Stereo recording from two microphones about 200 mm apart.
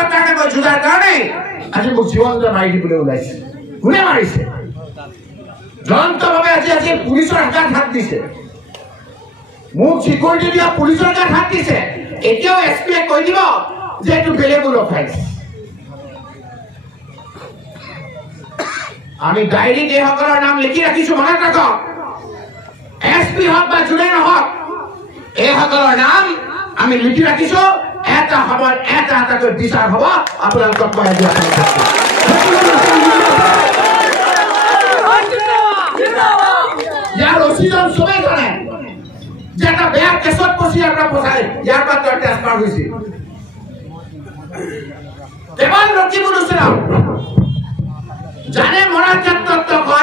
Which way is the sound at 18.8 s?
Centre (ahead or behind).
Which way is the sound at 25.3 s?
25° right (ahead or behind).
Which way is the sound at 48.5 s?
Centre (ahead or behind).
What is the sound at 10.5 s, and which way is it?
A man's voice, centre (ahead or behind).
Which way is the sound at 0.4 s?
5° right (ahead or behind).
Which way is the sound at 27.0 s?
Centre (ahead or behind).